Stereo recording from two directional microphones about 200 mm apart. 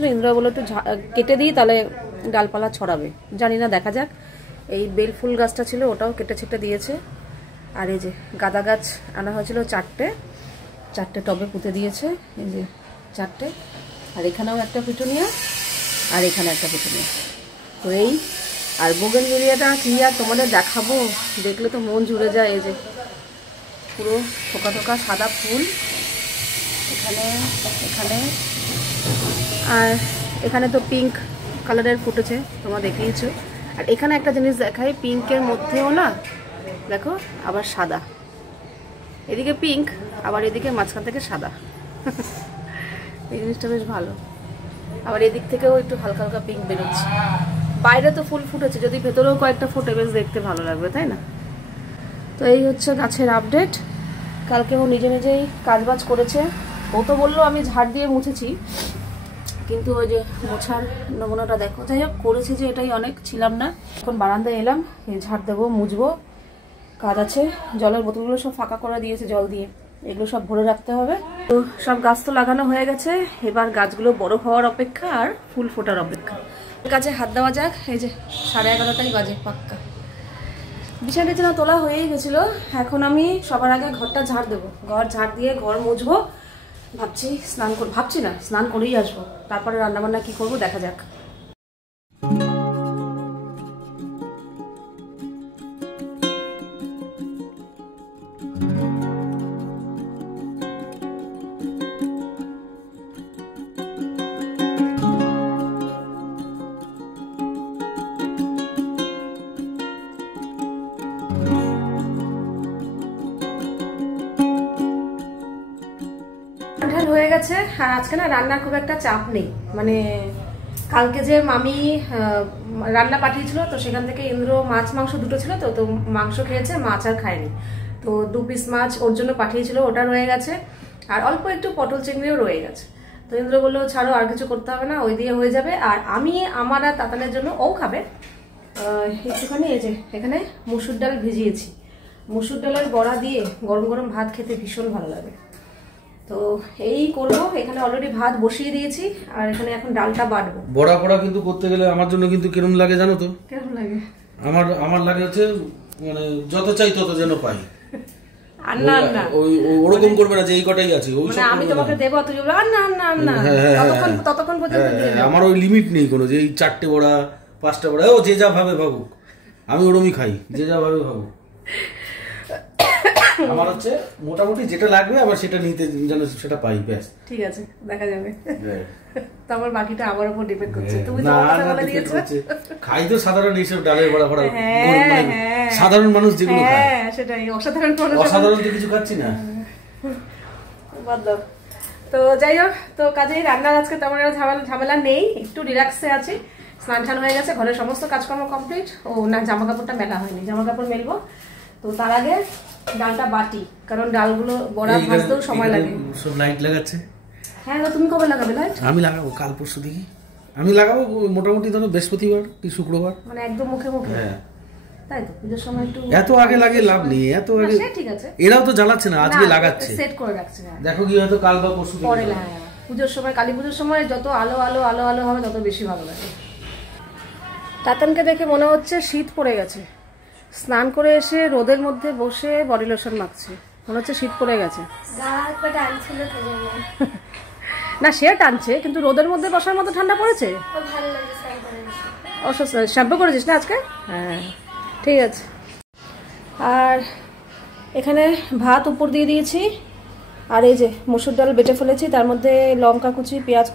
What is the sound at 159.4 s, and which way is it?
A man's voice, 50° right (ahead or behind).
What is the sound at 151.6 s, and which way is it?
A man's voice, 40° right (ahead or behind).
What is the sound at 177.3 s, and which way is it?
A woman's voice, 5° left (ahead or behind).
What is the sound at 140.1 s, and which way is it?
A woman's voice, 5° right (ahead or behind).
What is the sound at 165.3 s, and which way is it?
A man's voice, 55° right (ahead or behind).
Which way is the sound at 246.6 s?
Centre (ahead or behind).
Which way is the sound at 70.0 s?
15° left (ahead or behind).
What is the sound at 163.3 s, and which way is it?
Speech, 55° right (ahead or behind).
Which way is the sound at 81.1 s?
10° left (ahead or behind).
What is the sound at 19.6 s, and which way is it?
A woman's voice, 10° left (ahead or behind).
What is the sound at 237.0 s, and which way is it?
A woman's voice, 15° left (ahead or behind).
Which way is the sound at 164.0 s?
15° left (ahead or behind).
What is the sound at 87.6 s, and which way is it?
A woman's voice, 15° left (ahead or behind).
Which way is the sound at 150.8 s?
55° right (ahead or behind).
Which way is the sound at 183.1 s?
55° right (ahead or behind).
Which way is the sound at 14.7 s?
20° left (ahead or behind).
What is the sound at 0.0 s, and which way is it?
A woman's voice, 20° left (ahead or behind).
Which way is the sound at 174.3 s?
50° right (ahead or behind).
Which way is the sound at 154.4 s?
55° right (ahead or behind).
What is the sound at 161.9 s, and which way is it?
A woman's voice, 10° left (ahead or behind).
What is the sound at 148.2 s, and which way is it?
A woman's voice, centre (ahead or behind).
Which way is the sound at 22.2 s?
20° left (ahead or behind).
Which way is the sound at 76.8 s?
Centre (ahead or behind).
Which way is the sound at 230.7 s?
15° left (ahead or behind).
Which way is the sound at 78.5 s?
20° right (ahead or behind).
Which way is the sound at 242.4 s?
15° left (ahead or behind).